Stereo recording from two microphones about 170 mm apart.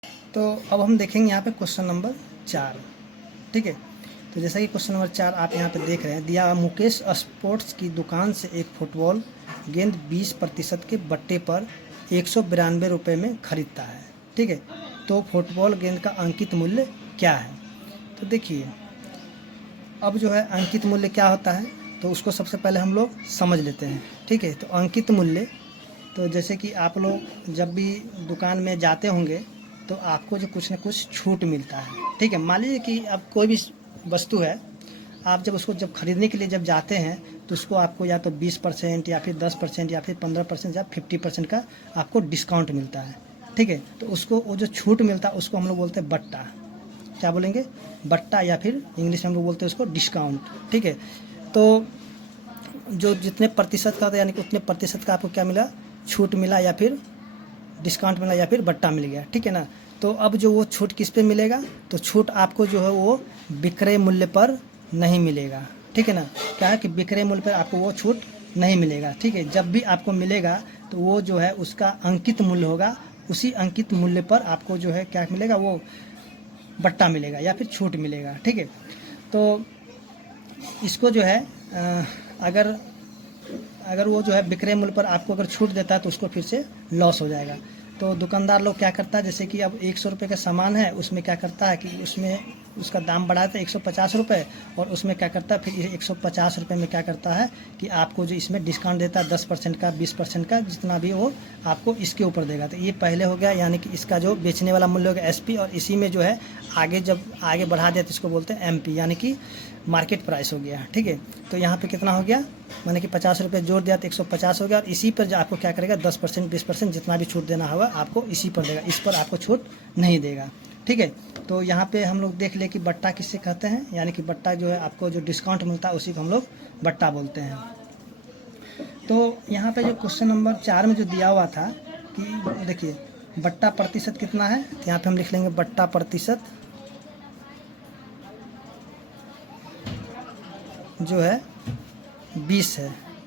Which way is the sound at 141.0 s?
70° right (ahead or behind).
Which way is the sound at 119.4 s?
65° right (ahead or behind).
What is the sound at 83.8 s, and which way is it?
Speech, 65° right (ahead or behind).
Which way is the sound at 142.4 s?
70° right (ahead or behind).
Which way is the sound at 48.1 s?
65° right (ahead or behind).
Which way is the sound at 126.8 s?
70° right (ahead or behind).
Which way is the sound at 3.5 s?
75° right (ahead or behind).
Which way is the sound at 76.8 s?
65° right (ahead or behind).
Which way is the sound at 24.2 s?
70° right (ahead or behind).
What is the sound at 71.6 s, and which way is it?
Speech, 65° right (ahead or behind).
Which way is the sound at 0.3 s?
65° right (ahead or behind).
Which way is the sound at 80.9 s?
65° right (ahead or behind).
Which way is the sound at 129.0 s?
85° right.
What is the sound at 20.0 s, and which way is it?
Speech, 70° right (ahead or behind).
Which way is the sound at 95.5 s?
65° right (ahead or behind).